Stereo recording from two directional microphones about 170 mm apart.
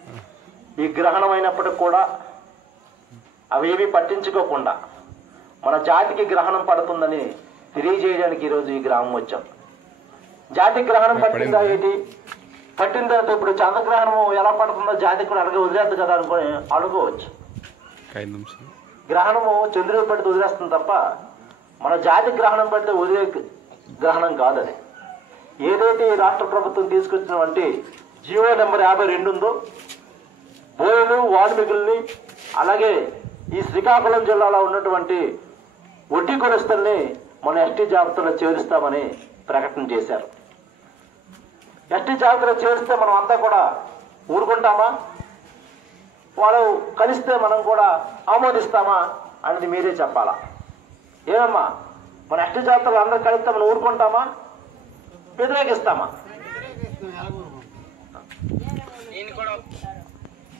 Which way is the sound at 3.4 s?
10° right (ahead or behind).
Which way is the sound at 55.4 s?
15° right (ahead or behind).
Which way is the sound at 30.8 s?
10° right (ahead or behind).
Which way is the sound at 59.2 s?
70° left (ahead or behind).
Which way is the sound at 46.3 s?
10° right (ahead or behind).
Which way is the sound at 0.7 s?
10° right (ahead or behind).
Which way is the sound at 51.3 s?
10° right (ahead or behind).